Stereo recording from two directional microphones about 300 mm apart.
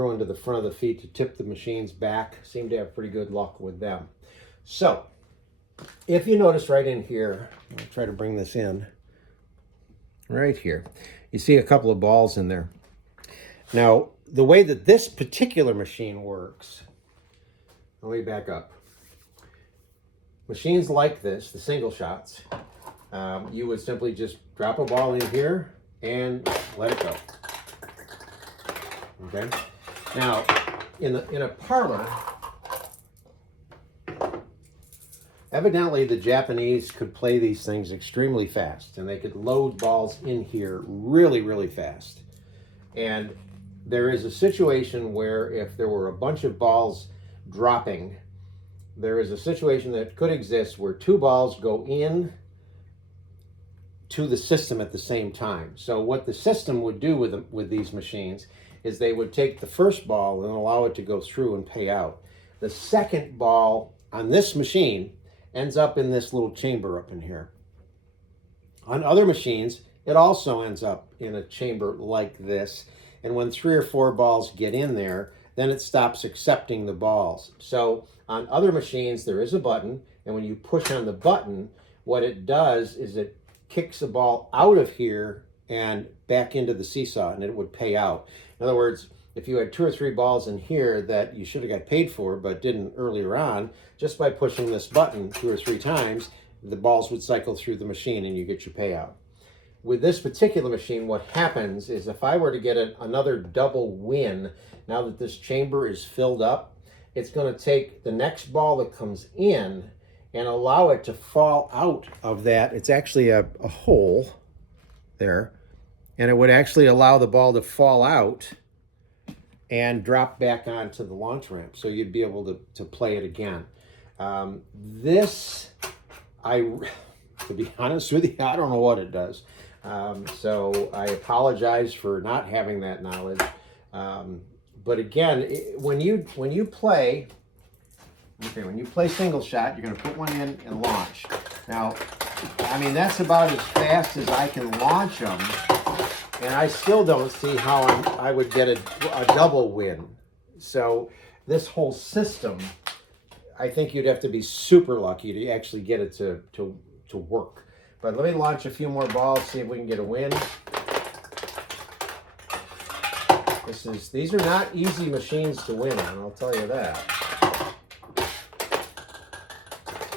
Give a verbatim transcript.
into the front of the feet to tip the machines back. Seem to have pretty good luck with them. So if you notice right in here, I'll try to bring this in right here. You see a couple of balls in there. Now, the way that this particular machine works, let me back up. Machines like this, the single shots, um, you would simply just drop a ball in here and let it go. Okay. Now, in the in a parlor, evidently the Japanese could play these things extremely fast, and they could load balls in here really, really fast. And there is a situation where if there were a bunch of balls dropping, there is a situation that could exist where two balls go in to the system at the same time. So what the system would do with them, with these machines is they would take the first ball and allow it to go through and pay out. The second ball on this machine ends up in this little chamber up in here. On other machines, it also ends up in a chamber like this. And when three or four balls get in there, then it stops accepting the balls. So on other machines, there is a button, and when you push on the button, what it does is it kicks a ball out of here and back into the seesaw, and it would pay out. In other words, if you had two or three balls in here that you should have got paid for but didn't earlier on, just by pushing this button two or three times, the balls would cycle through the machine and you get your payout. With this particular machine, what happens is if I were to get a, another double win, now that this chamber is filled up, it's going to take the next ball that comes in and allow it to fall out of that. It's actually a, a hole there, and it would actually allow the ball to fall out and drop back onto the launch ramp, so you'd be able to, to play it again. Um, this, I, to be honest with you, I don't know what it does. Um, so I apologize for not having that knowledge. Um, but again, it, when you when you play, okay, when you play single shot, you're going to put one in and launch. Now, I mean, that's about as fast as I can launch them, and I still don't see how I'm, I would get a, a double win. So this whole system, I think you'd have to be super lucky to actually get it to to to work. But let me launch a few more balls, see if we can get a win. This is, these are not easy machines to win on, I'll tell you that.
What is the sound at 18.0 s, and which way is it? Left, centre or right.
Speech, centre.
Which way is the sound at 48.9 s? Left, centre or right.
Centre.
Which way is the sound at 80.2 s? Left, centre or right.
Centre.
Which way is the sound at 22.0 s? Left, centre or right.
Centre.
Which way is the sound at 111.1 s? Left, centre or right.
Centre.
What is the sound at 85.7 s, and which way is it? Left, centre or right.
Speech, centre.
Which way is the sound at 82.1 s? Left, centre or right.
Centre.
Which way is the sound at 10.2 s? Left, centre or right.
Right.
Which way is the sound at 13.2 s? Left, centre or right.
Right.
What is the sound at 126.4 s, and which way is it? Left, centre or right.
Speech, right.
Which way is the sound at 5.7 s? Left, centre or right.
Centre.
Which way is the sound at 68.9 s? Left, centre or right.
Centre.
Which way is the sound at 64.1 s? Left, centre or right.
Centre.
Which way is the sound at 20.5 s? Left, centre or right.
Centre.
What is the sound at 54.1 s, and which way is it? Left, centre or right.
Speech, centre.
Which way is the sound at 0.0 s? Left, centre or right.
Centre.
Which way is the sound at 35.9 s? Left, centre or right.
Centre.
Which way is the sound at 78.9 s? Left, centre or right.
Centre.